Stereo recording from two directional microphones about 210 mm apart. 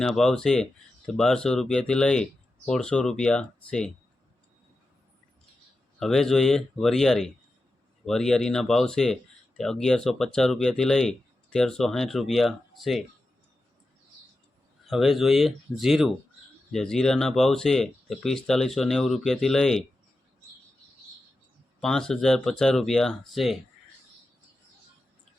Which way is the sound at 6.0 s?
Centre (ahead or behind).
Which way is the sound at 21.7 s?
Centre (ahead or behind).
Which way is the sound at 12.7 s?
Centre (ahead or behind).